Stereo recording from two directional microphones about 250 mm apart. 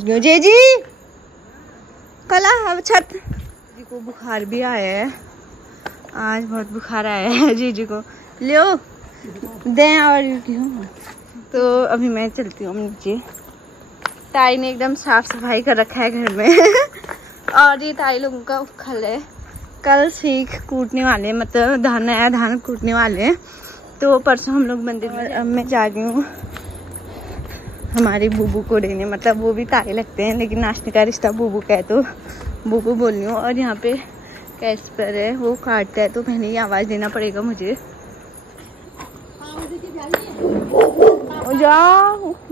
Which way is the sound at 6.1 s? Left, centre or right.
Centre.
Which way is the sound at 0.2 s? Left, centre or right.
Centre.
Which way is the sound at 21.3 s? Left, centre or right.
Centre.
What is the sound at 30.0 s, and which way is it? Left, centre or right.
A woman's voice, centre.